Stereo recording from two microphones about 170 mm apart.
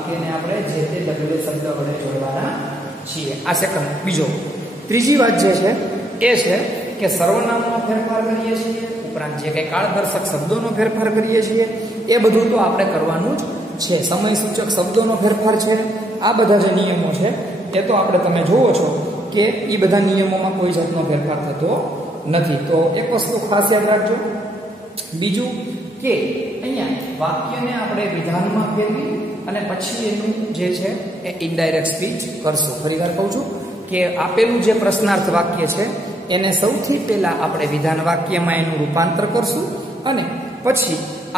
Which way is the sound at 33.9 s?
5° right (ahead or behind).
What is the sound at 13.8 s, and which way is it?
A man's voice, 25° right (ahead or behind).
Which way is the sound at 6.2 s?
5° right (ahead or behind).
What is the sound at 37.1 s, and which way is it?
A man's voice, centre (ahead or behind).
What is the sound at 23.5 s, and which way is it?
A man's voice, 25° right (ahead or behind).